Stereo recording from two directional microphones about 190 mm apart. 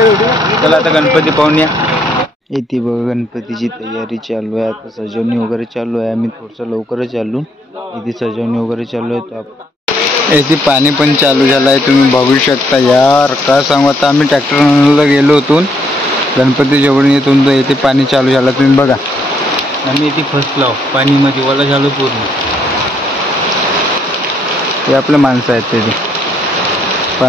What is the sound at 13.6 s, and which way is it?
Speech, centre (ahead or behind).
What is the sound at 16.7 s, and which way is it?
Speech, 5° right (ahead or behind).